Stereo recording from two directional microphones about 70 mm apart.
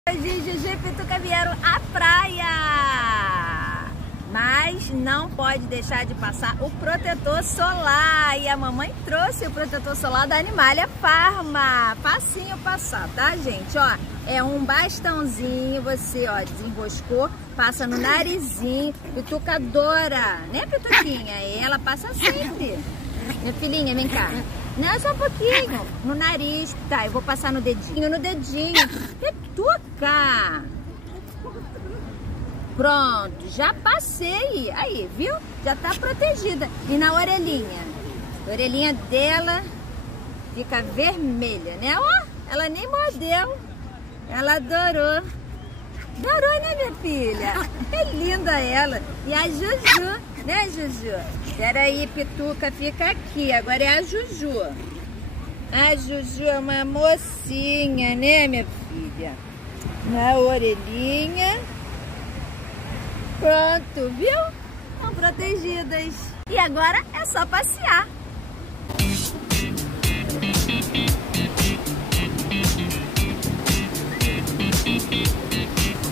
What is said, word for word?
Hoje, Juju e Pituca vieram à praia, mas não pode deixar de passar o protetor solar. E a mamãe trouxe o protetor solar da Animalia Pharma. Facinho passar, tá, gente? Ó, é um bastãozinho, você, ó, desenroscou, passa no narizinho. Pituca adora, né, Pituquinha? Ela passa sempre. Minha filhinha, vem cá. Não, só um pouquinho. No nariz, tá? Eu vou passar no dedinho, no dedinho. Pituca! Pronto, já passei. Aí, viu? Já tá protegida. E na orelhinha? A orelhinha dela fica vermelha, né? Ó, ela nem mordeu. Ela adorou. Adorou, né, minha filha? É linda ela. E a Juju, né, Juju? Peraí, Pituca, fica aqui. Agora é a Juju. A Juju é uma mocinha, né, minha filha? Na orelhinha. Pronto, viu? Estão protegidas. E agora é só passear.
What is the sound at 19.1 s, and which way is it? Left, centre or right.
Speech, left.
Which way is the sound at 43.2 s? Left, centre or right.
Left.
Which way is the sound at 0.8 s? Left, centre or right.
Left.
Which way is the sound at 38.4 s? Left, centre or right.
Left.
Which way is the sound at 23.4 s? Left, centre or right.
Left.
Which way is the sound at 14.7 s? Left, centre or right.
Left.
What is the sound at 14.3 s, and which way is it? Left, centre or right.
Speech, left.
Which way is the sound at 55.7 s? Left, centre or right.
Left.